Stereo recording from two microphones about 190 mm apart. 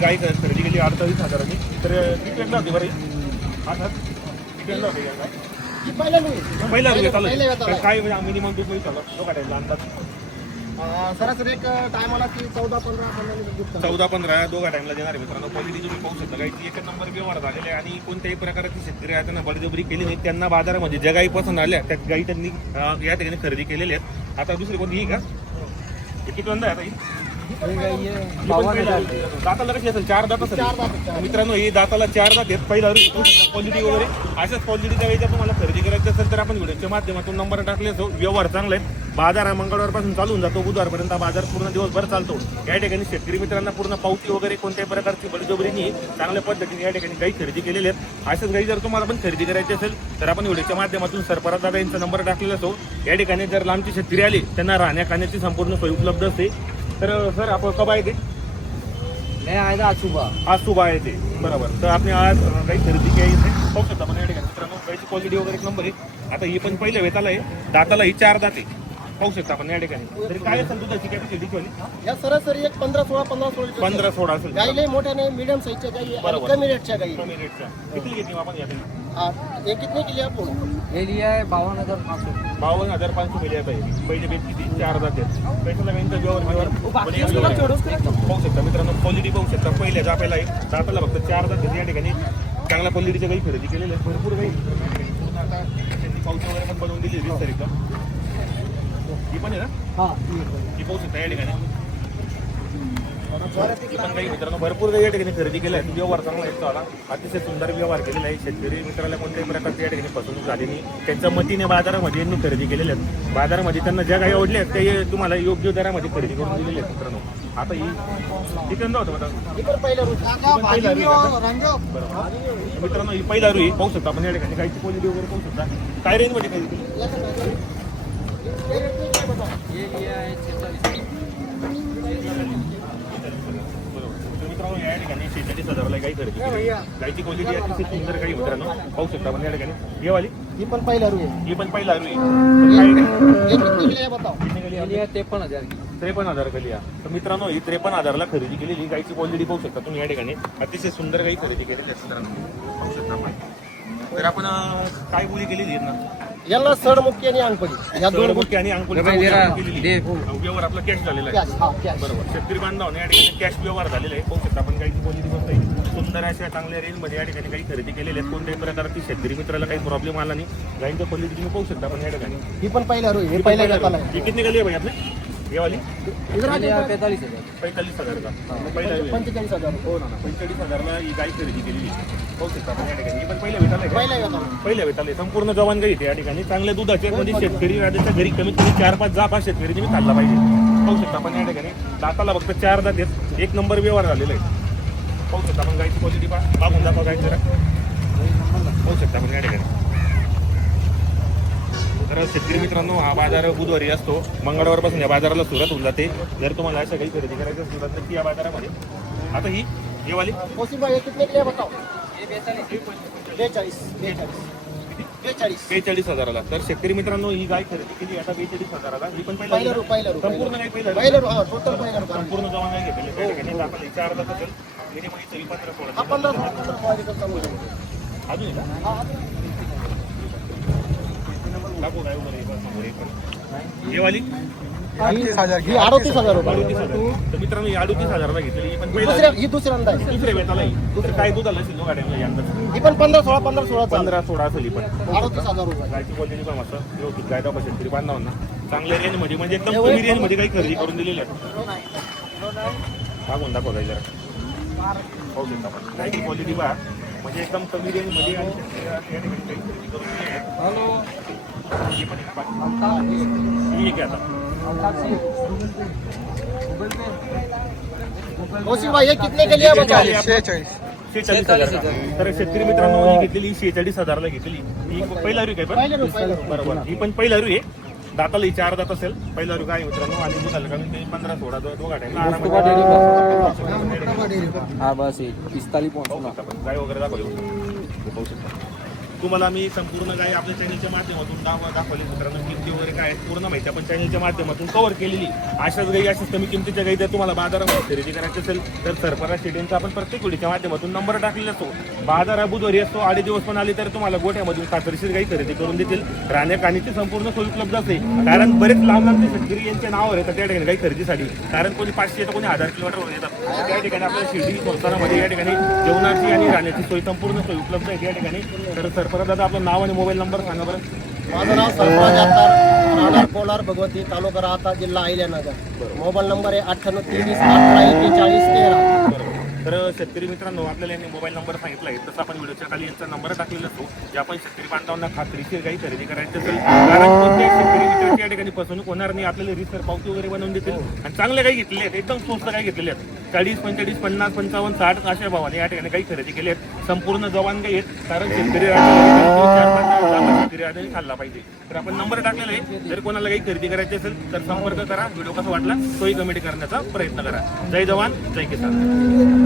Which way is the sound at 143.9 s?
60° right (ahead or behind).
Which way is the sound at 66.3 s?
60° right (ahead or behind).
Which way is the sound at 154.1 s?
25° right (ahead or behind).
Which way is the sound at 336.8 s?
Centre (ahead or behind).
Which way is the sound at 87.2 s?
Centre (ahead or behind).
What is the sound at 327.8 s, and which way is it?
Speech, 35° right (ahead or behind).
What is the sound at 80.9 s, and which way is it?
Speech, 60° right (ahead or behind).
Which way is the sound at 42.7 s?
Centre (ahead or behind).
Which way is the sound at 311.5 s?
10° left (ahead or behind).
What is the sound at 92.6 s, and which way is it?
Speech, 55° right (ahead or behind).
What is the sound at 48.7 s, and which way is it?
Speech, centre (ahead or behind).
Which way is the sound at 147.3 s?
20° left (ahead or behind).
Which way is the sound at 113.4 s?
15° left (ahead or behind).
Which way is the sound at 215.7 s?
60° right (ahead or behind).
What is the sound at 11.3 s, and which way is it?
Speech, 65° right (ahead or behind).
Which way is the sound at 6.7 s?
60° right (ahead or behind).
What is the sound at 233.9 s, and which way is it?
Speech, 60° right (ahead or behind).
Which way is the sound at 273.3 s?
20° left (ahead or behind).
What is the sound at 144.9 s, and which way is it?
Speech, centre (ahead or behind).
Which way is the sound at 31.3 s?
55° right (ahead or behind).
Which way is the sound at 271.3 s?
45° right (ahead or behind).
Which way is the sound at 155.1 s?
60° right (ahead or behind).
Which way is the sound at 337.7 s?
Centre (ahead or behind).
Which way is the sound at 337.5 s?
20° right (ahead or behind).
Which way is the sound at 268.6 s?
Centre (ahead or behind).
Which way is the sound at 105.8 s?
20° left (ahead or behind).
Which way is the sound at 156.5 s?
5° right (ahead or behind).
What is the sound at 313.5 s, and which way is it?
Speech, centre (ahead or behind).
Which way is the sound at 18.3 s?
65° right (ahead or behind).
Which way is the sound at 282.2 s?
20° left (ahead or behind).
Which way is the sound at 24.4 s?
65° right (ahead or behind).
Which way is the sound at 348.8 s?
20° right (ahead or behind).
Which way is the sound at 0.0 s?
60° right (ahead or behind).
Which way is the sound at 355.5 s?
Centre (ahead or behind).